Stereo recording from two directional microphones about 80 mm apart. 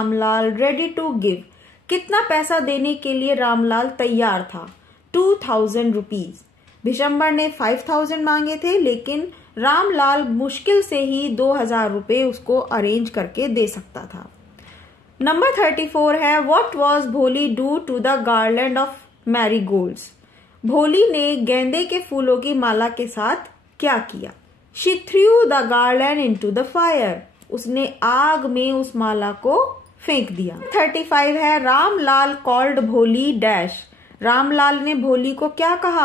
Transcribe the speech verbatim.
Ramlal ready to give, कितना पैसा देने के लिए रामलाल तैयार था? Two thousand rupees. भिशंबर ने फाइव थाउजेंड मांगे थे, लेकिन रामलाल मुश्किल से ही दो हजार रुपए उसको अरेंज करके दे सकता था। नंबर थर्टी फोर है, व्हाट वॉज भोली do to the garland of marigolds, भोली ने गेंदे के फूलों की माला के साथ क्या किया? She threw the garland into the fire, उसने आग में उस माला को फेंक दिया। थर्टी फाइव है, रामलाल कॉल्ड भोली डैश, रामलाल ने भोली को क्या कहा?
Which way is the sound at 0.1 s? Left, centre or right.
Left.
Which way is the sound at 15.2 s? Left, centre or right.
Left.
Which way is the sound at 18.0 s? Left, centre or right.
Left.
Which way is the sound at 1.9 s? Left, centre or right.
Left.